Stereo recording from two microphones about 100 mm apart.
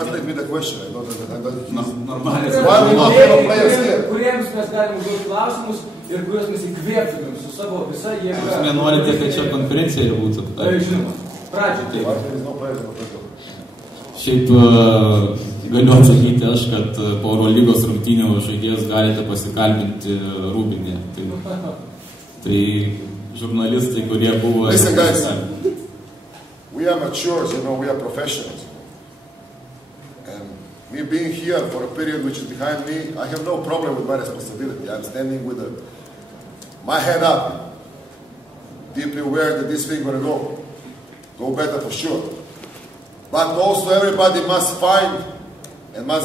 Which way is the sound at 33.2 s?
Centre (ahead or behind).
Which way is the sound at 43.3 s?
Centre (ahead or behind).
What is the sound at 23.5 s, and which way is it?
A man's voice, 45° left (ahead or behind).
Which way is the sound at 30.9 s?
Centre (ahead or behind).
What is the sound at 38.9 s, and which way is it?
A man's voice, centre (ahead or behind).